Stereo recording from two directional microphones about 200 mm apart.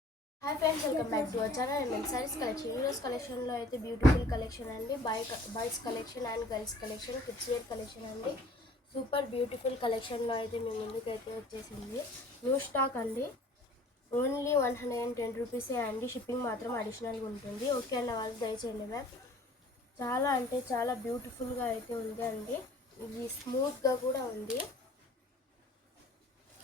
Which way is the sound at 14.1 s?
15° left (ahead or behind).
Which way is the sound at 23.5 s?
15° left (ahead or behind).